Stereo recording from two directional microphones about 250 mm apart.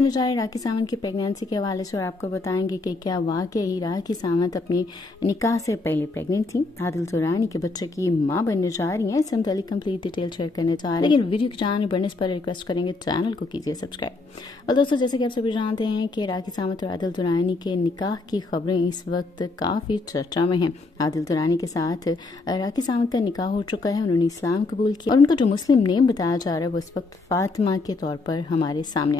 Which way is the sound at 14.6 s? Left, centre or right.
Centre.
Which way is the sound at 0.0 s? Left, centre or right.
Centre.